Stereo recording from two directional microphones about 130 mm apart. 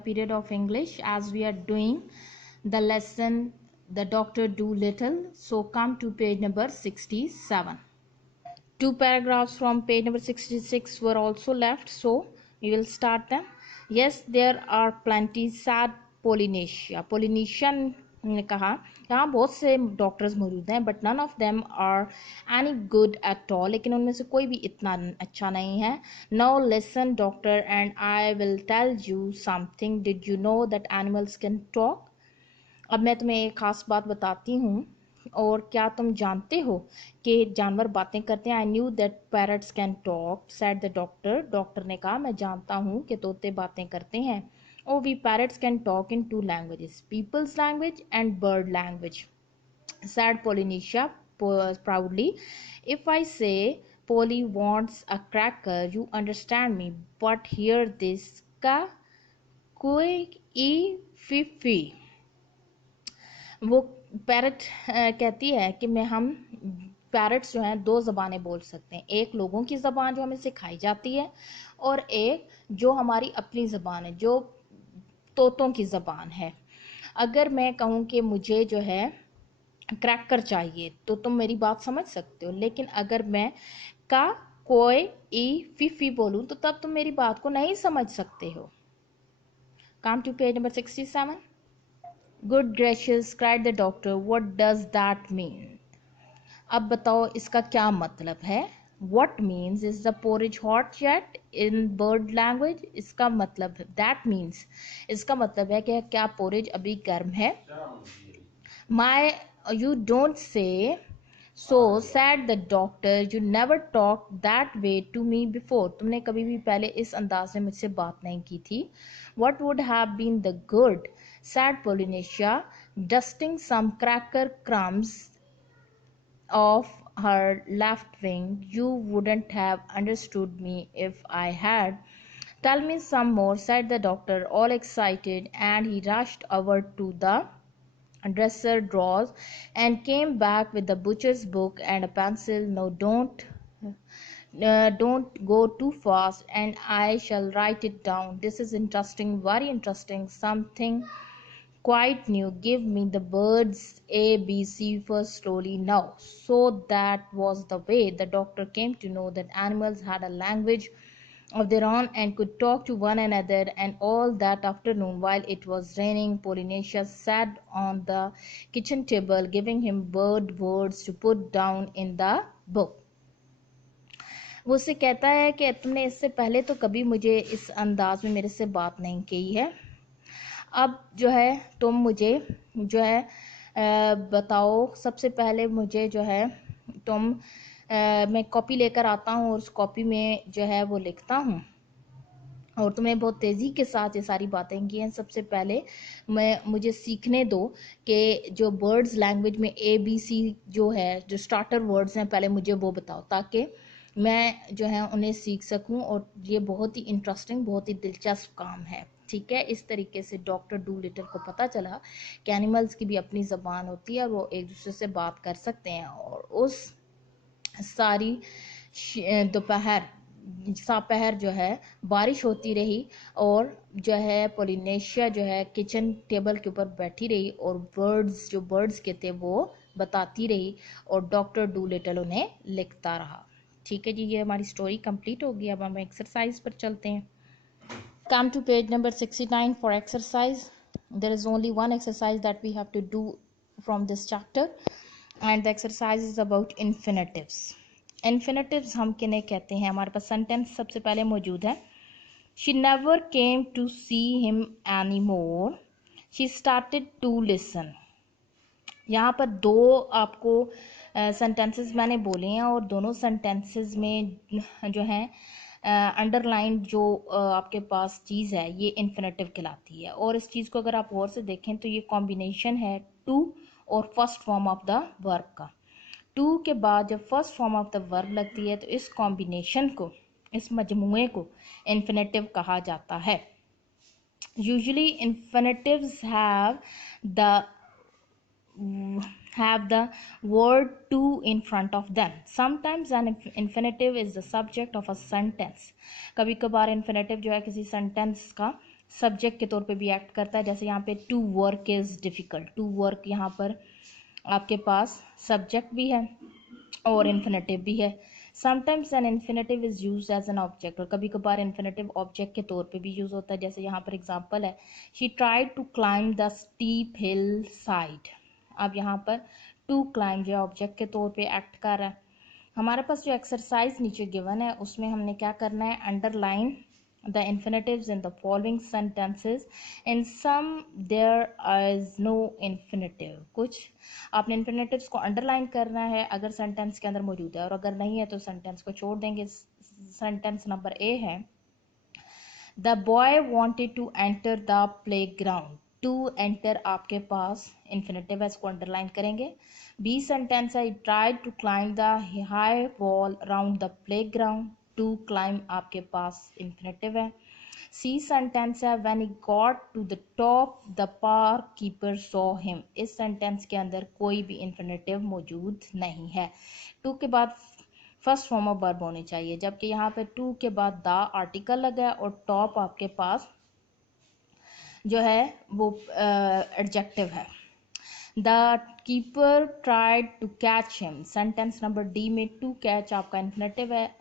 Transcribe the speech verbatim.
period of English, as we are doing the lesson the Doctor Dolittle. So come to page number sixty-seven. Two paragraphs from page number sixty-six were also left, so we will start them. Yes, there are plenty sad Polynesia. Polynesian ने कहा यहाँ बहुत से doctors मौजूद हैं, but none of them are any good at all, लेकिन उनमें से कोई भी इतना अच्छा नहीं है. Now listen doctor and I will tell you something. Did you know that animals can talk? अब मैं तुम्हें एक ख़ास बात बताती हूँ, और क्या तुम जानते हो कि जानवर बातें करते हैं. I knew that parrots can talk said the doctor. Doctor ने कहा मैं जानता हूँ कि तोते बातें करते हैं. Oh, we parrots can talk in two languages, people's language and bird language, said Polynesia proudly. If I say Polly wants a cracker, you understand me, but hear this ka koi e fi fi. वो parrot कहती है कि मैं हम parrots जो हैं दो ज़बानें बोल सकते हैं, एक लोगों की ज़बान जो हमें सिखाई जाती है और एक जो हमारी अपनी ज़बान है जो तोतों की ज़बान है. अगर मैं कहूँ कि मुझे जो है क्रैकर चाहिए तो तुम मेरी बात समझ सकते हो, लेकिन अगर मैं का कोई ई फीफी बोलूँ तो तब तुम मेरी बात को नहीं समझ सकते हो. Come to page number sixty seven. Good gracious cried the doctor, what does that mean? अब बताओ इसका क्या मतलब है. What means is the porridge hot yet in bird language? इसका मतलब that means इसका मतलब है कि क्या porridge अभी गर्म है. My you don't say so, said the doctor. You never talked that way to me before. तुमने कभी भी पहले इस अंदाज में मुझसे बात नहीं की थी. What would have been the good, said Polynesia, dusting some cracker crumbs off her left wing. You wouldn't have understood me if I had. Tell me some more, said the doctor, all excited, and he rushed over to the dresser drawers and came back with the butcher's book and a pencil. No, don't uh, don't go too fast, and I shall write it down. This is interesting, very interesting, something quite new. Give me the birds A, B, C first slowly now. So that was the way the doctor came to know that animals had a language of their own and could talk to one another. And all that afternoon, while it was raining, Polynesia sat on the kitchen table giving him bird words to put down in the book. वो उससे कहता है कि तुमने इससे पहले तो कभी मुझे इस अंदाज में मेरे से बात नहीं की है. अब जो है तुम मुझे जो है आ, बताओ. सबसे पहले मुझे जो है तुम आ, मैं कॉपी लेकर आता हूँ और उस कॉपी में जो है वो लिखता हूँ. और तुम्हें बहुत तेज़ी के साथ ये सारी बातें की हैं। सबसे पहले मैं मुझे सीखने दो कि जो वर्ड्स लैंग्वेज में ए बी सी जो है, जो स्टार्टर वर्ड्स हैं, पहले मुझे वो बताओ ताकि मैं जो है उन्हें सीख सकूं। और ये बहुत ही इंटरेस्टिंग, बहुत ही दिलचस्प काम है, ठीक है। इस तरीके से डॉक्टर डूलिटल को पता चला कि एनिमल्स की भी अपनी ज़बान होती है, वो एक दूसरे से बात कर सकते हैं। और उस सारी दोपहर दोपहर जो है बारिश होती रही और जो है पोलिनेशिया जो है किचन टेबल के ऊपर बैठी रही और बर्ड्स जो बर्ड्स के थे वो बताती रही और डॉक्टर डूलिटल उन्हें लिखता रहा। ठीक है जी, ये हमारी स्टोरी कंप्लीट होगी। अब हम एक्सरसाइज पर चलते हैं। Come to page number sixty nine for exercise. There is only one exercise that we have to do from this chapter and the exercise is about infinitives. Infinitives हम किन्हें कहते हैं? हमारे पास सेंटेंस सबसे पहले मौजूद है। She never came to see him any more, she started to listen. यहाँ पर दो आपको सेंटेंसेस uh, मैंने बोले हैं और दोनों सेंटेंसेस में जो है अंडरलाइन uh, जो uh, आपके पास चीज़ है ये इन्फिनेटिव कहलाती है। और इस चीज़ को अगर आप और से देखें तो ये कॉम्बिनेशन है टू और first form of the verb का। टू के बाद जब first form of the verb लगती है तो इस कॉम्बिनेशन को, इस मजमूए को इन्फिनेटिव कहा जाता है। Usually infinitives have the have the word to in front of them. Sometimes an infinitive is the subject of a sentence. कभी कभार infinitive जो है किसी sentence का subject के तौर पे भी act करता है। जैसे यहाँ पे to work is difficult, to work यहाँ पर आपके पास subject भी है और infinitive भी है। Sometimes an infinitive is used as an object, और कभी कभार infinitive object के तौर पे भी यूज़ होता है। जैसे यहाँ पर example है, she tried to climb the steep hill side। अब यहाँ पर टू क्लाइम जो ऑब्जेक्ट के तौर पे एक्ट कर रहा है। हमारे पास जो एक्सरसाइज नीचे गिवन है उसमें हमने क्या करना है, underline the infinitives in the following sentences, in some there is no infinitive. कुछ आपने इन्फिनेटिव्स को अंडरलाइन करना है अगर सेंटेंस के अंदर मौजूद है, और अगर नहीं है तो सेंटेंस को छोड़ देंगे। सेंटेंस नंबर ए है, the boy wanted to enter the play ground. To enter आपके पास इन्फिनेटिव है, इसको अंडरलाइन करेंगे। बी सेंटेंस है, tried to climb the high wall around the play ground. To climb आपके पास इन्फिनेटिव है। सी सेंटेंस है, when he got to the top the park keeper saw him. इस sentence के अंदर कोई भी इन्फिनेटिव मौजूद नहीं है। टू के बाद फर्स्ट फॉर्म ऑफ वर्ब होनी चाहिए, जबकि यहाँ पे टू के बाद द आर्टिकल लगा है और टॉप आपके पास जो है वो एडजेक्टिव uh, है। The keeper tried to catch him. Sentence number D में टू कैच आपका इन्फिनेटिव है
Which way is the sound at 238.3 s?
35° left (ahead or behind).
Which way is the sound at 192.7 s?
30° left (ahead or behind).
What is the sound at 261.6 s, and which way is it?
A woman's voice, 35° left (ahead or behind).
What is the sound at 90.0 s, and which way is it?
A woman's voice, 40° left (ahead or behind).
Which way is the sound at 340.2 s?
30° left (ahead or behind).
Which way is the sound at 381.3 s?
35° left (ahead or behind).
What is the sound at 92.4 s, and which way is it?
A woman's voice, 30° left (ahead or behind).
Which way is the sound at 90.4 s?
40° left (ahead or behind).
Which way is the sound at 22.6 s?
35° left (ahead or behind).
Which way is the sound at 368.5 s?
30° left (ahead or behind).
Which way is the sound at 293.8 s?
30° left (ahead or behind).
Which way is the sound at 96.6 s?
30° left (ahead or behind).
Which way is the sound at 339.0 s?
35° left (ahead or behind).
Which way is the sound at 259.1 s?
30° left (ahead or behind).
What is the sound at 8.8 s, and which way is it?
A woman's voice, 35° left (ahead or behind).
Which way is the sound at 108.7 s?
30° left (ahead or behind).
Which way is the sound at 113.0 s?
30° left (ahead or behind).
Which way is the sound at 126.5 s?
25° left (ahead or behind).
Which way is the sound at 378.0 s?
35° left (ahead or behind).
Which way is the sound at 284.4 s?
40° left (ahead or behind).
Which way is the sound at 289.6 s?
30° left (ahead or behind).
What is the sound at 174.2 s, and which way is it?
Speech, 40° left (ahead or behind).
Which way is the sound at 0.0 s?
30° left (ahead or behind).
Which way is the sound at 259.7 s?
20° left (ahead or behind).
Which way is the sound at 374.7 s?
35° left (ahead or behind).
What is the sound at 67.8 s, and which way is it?
A woman's voice, 30° left (ahead or behind).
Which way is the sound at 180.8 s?
35° left (ahead or behind).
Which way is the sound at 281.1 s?
25° left (ahead or behind).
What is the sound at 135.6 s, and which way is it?
Speech, 30° left (ahead or behind).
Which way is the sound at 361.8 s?
35° left (ahead or behind).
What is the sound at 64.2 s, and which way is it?
Speech, 40° left (ahead or behind).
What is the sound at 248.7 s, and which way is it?
A woman's voice, 35° left (ahead or behind).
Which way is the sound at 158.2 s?
30° left (ahead or behind).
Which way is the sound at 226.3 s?
35° left (ahead or behind).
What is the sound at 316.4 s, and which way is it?
A woman's voice, 30° left (ahead or behind).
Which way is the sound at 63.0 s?
40° left (ahead or behind).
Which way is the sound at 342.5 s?
30° left (ahead or behind).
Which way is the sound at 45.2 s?
35° left (ahead or behind).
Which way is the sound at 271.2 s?
35° left (ahead or behind).